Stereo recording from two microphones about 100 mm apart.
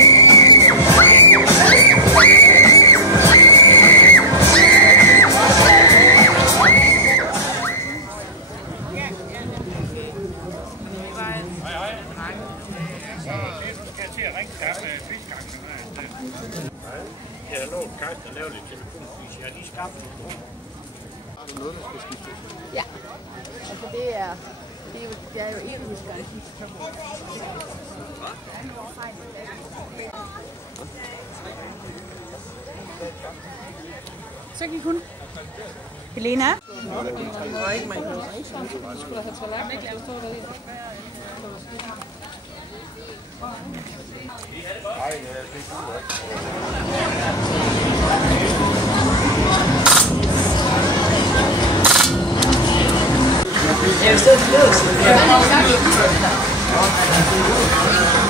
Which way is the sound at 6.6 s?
20° left (ahead or behind).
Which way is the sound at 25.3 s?
40° right (ahead or behind).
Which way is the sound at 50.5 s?
45° left (ahead or behind).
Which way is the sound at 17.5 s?
20° left (ahead or behind).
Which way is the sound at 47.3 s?
45° left (ahead or behind).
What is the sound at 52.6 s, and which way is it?
Music, 50° left (ahead or behind).